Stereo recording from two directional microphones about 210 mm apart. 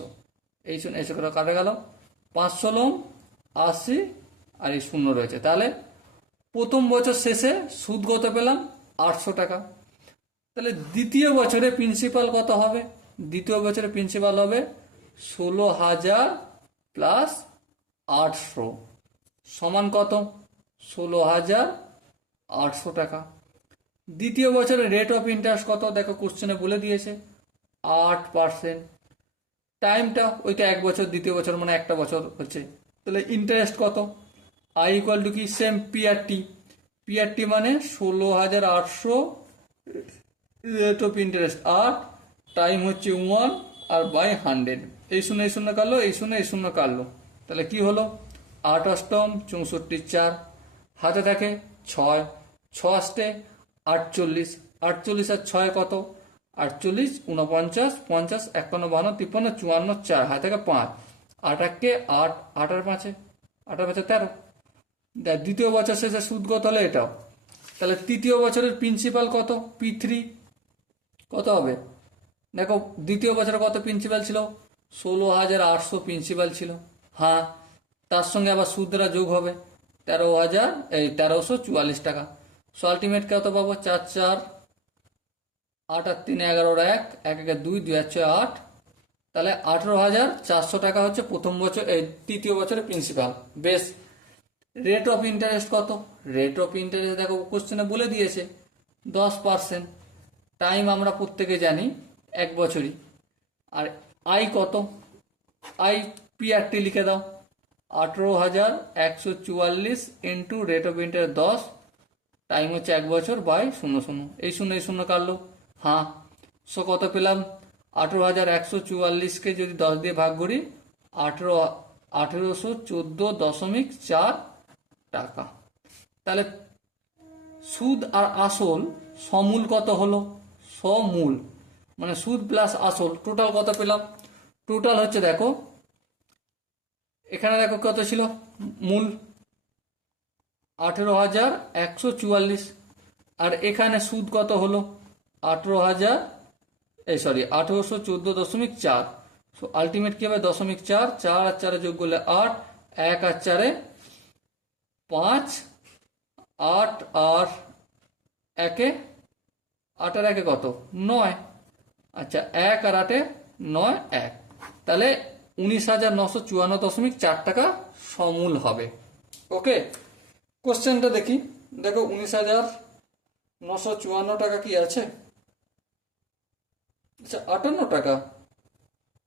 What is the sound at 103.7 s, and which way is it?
Speech, 35° right (ahead or behind).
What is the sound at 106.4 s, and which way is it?
Speech, 35° right (ahead or behind).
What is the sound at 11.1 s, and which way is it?
Speech, 40° right (ahead or behind).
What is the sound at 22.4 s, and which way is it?
Speech, 35° right (ahead or behind).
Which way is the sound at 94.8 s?
40° right (ahead or behind).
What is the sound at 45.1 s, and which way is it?
Speech, 35° right (ahead or behind).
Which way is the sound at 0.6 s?
40° right (ahead or behind).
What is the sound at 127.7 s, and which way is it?
Speech, 35° right (ahead or behind).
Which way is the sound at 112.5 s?
35° right (ahead or behind).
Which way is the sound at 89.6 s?
40° right (ahead or behind).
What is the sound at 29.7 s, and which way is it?
Speech, 40° right (ahead or behind).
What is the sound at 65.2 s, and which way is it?
Speech, 35° right (ahead or behind).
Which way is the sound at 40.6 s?
35° right (ahead or behind).